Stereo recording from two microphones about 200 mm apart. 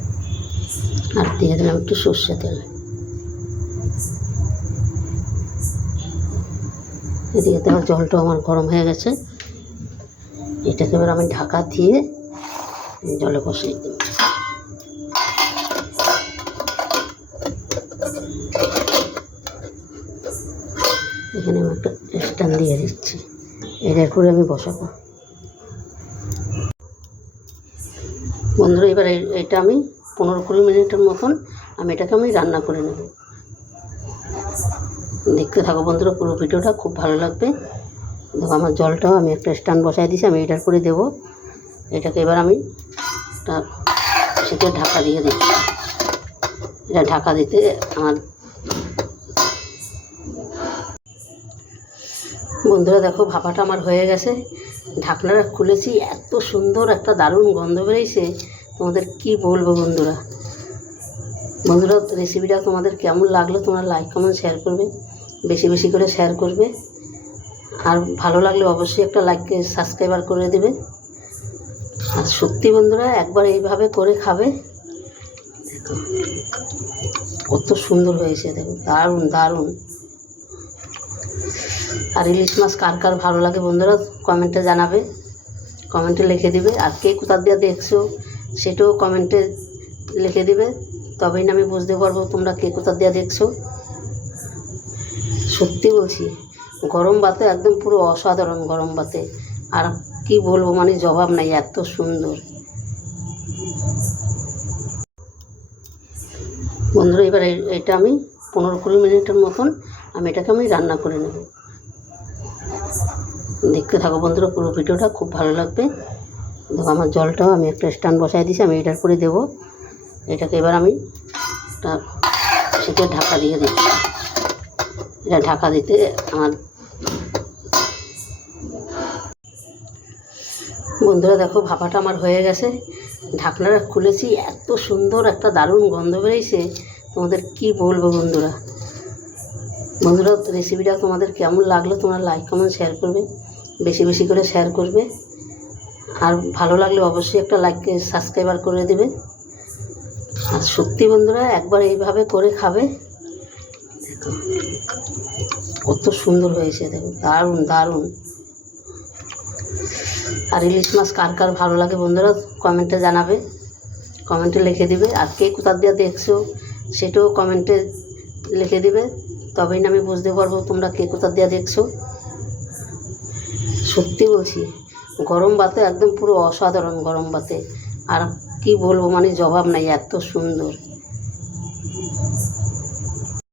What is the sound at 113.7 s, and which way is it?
Speech, 10° left (ahead or behind).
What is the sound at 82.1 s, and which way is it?
A woman's voice, 15° left (ahead or behind).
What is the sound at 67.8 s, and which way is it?
Speech, 10° left (ahead or behind).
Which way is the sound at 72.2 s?
10° left (ahead or behind).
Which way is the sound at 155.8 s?
15° left (ahead or behind).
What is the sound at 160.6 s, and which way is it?
Speech, 15° left (ahead or behind).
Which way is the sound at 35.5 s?
10° left (ahead or behind).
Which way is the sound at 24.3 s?
10° left (ahead or behind).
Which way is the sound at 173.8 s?
10° left (ahead or behind).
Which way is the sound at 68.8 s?
10° left (ahead or behind).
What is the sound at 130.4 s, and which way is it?
Speech, 10° left (ahead or behind).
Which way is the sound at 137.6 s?
10° left (ahead or behind).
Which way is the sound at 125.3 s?
5° left (ahead or behind).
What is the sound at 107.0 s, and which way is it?
Speech, 5° left (ahead or behind).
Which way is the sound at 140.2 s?
10° left (ahead or behind).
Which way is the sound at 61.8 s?
10° left (ahead or behind).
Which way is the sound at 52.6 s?
10° left (ahead or behind).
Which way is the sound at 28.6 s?
5° left (ahead or behind).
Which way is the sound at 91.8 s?
15° left (ahead or behind).